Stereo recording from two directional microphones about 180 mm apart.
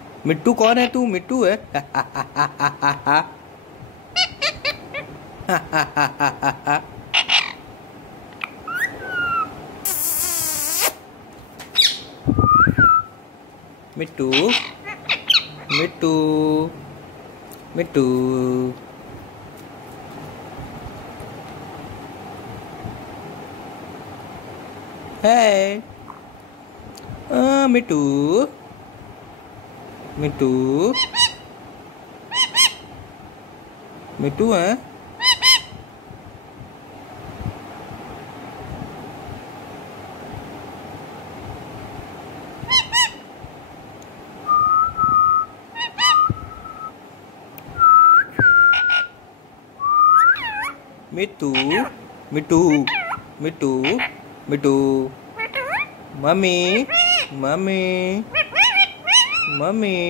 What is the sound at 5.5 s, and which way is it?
Speech, 55° left (ahead or behind).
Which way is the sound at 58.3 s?
15° right (ahead or behind).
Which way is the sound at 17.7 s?
60° left (ahead or behind).